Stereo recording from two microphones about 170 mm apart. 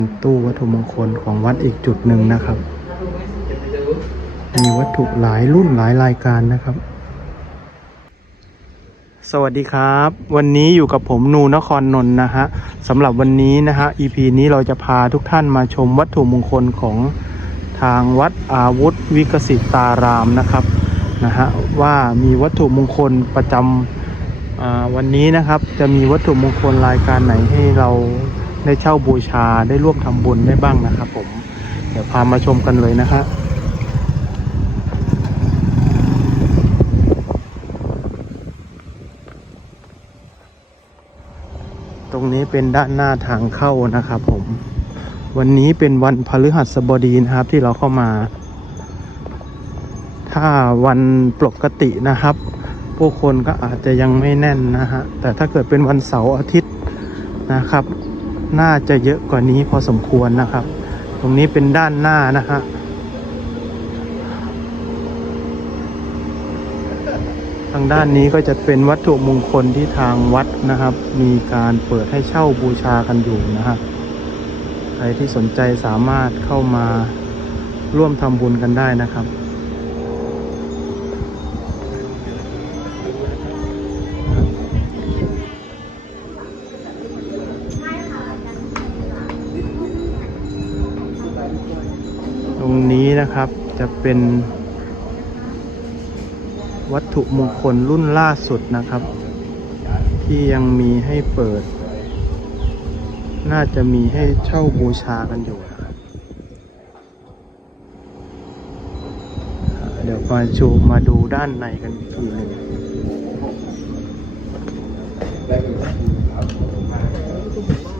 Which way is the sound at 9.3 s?
15° right (ahead or behind).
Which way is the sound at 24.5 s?
5° left (ahead or behind).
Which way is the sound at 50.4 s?
20° right (ahead or behind).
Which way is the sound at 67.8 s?
10° right (ahead or behind).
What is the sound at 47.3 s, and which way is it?
Speech, 15° right (ahead or behind).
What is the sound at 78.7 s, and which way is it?
Speech, 15° right (ahead or behind).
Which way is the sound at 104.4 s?
25° right (ahead or behind).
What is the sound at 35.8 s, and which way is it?
Vehicle, centre (ahead or behind).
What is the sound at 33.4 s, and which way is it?
Vehicle, centre (ahead or behind).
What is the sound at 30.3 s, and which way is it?
Speech, 65° right (ahead or behind).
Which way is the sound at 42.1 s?
15° right (ahead or behind).